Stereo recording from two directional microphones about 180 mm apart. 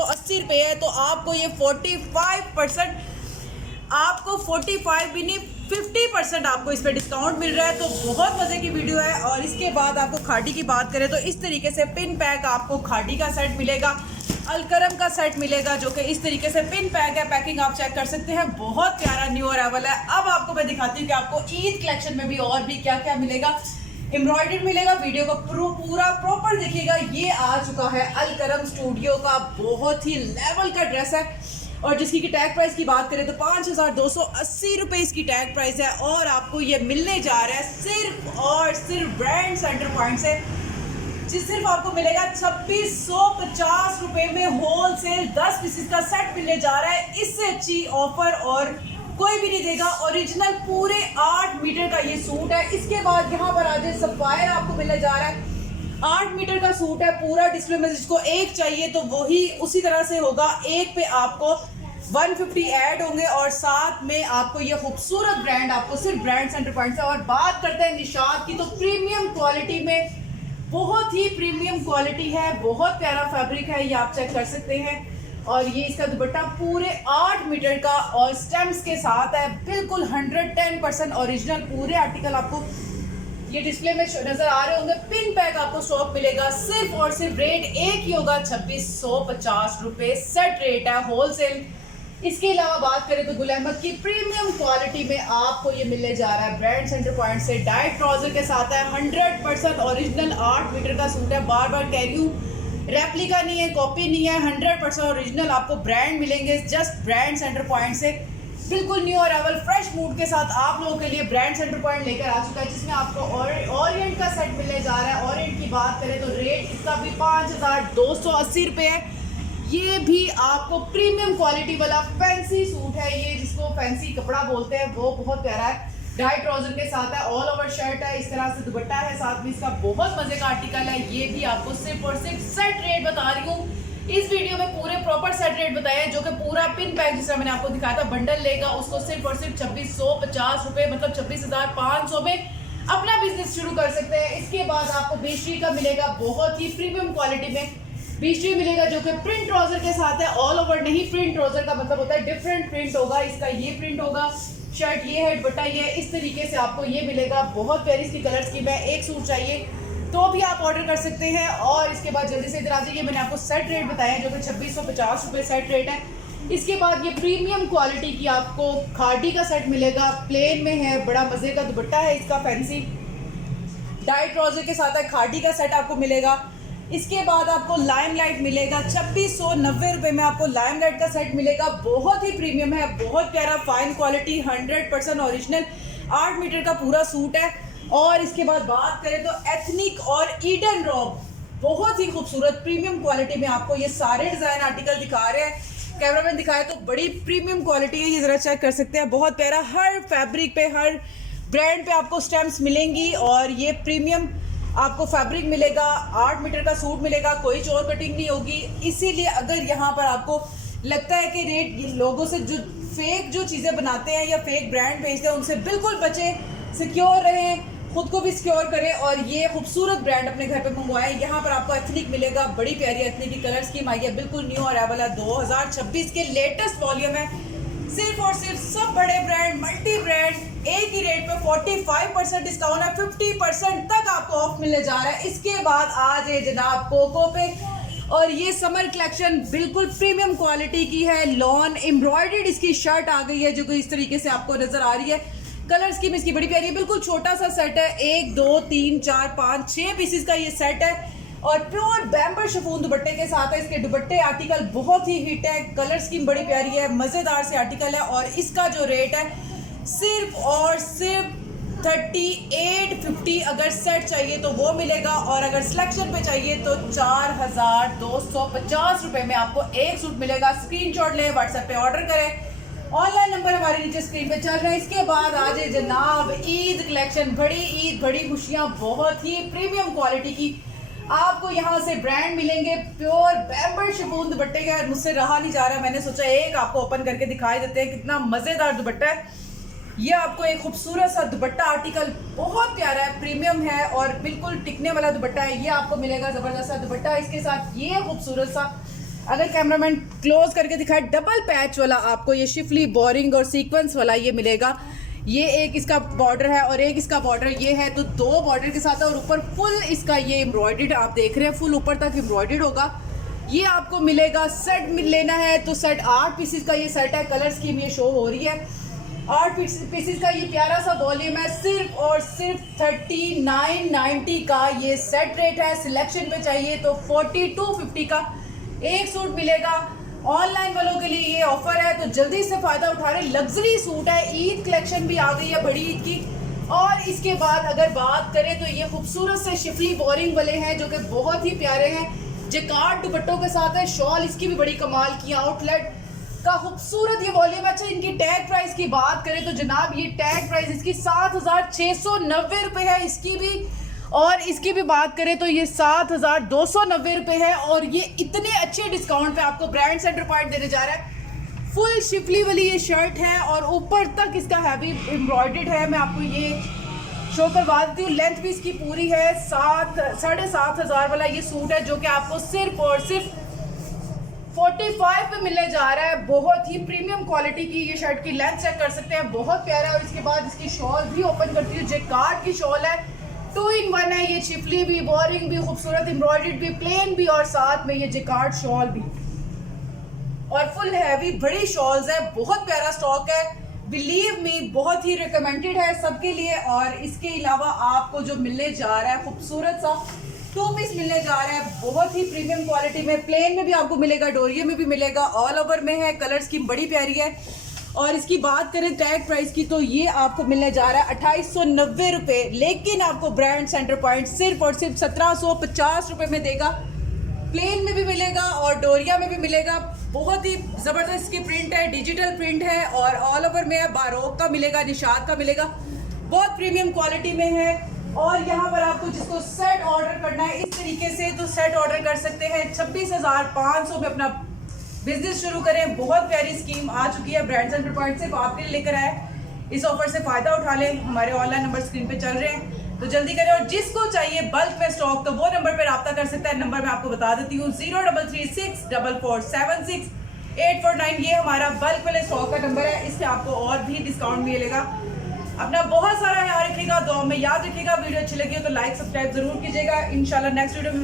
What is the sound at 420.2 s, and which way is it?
A woman's voice, 90° right.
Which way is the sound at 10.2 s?
5° left (ahead or behind).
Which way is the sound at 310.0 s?
70° left (ahead or behind).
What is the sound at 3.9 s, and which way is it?
A woman's voice, 10° right (ahead or behind).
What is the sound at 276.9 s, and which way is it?
A woman's voice, 30° left (ahead or behind).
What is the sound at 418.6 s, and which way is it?
A man's voice, 50° right (ahead or behind).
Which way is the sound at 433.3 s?
5° right (ahead or behind).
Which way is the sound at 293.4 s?
15° right (ahead or behind).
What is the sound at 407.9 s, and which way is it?
A woman's voice, 30° left (ahead or behind).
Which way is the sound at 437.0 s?
Centre (ahead or behind).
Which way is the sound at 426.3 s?
55° right (ahead or behind).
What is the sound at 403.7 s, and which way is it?
A woman's voice, 45° left (ahead or behind).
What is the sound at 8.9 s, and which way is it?
A woman's voice, 20° left (ahead or behind).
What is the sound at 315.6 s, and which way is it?
A woman's voice, 35° left (ahead or behind).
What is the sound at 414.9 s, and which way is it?
A woman's voice, 25° left (ahead or behind).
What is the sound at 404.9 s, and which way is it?
Speech, 20° left (ahead or behind).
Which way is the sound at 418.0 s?
30° right (ahead or behind).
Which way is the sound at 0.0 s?
30° right (ahead or behind).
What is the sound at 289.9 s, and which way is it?
A woman's voice, 10° right (ahead or behind).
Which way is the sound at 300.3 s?
60° left (ahead or behind).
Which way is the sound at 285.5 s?
15° left (ahead or behind).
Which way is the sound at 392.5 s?
20° right (ahead or behind).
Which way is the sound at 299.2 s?
15° left (ahead or behind).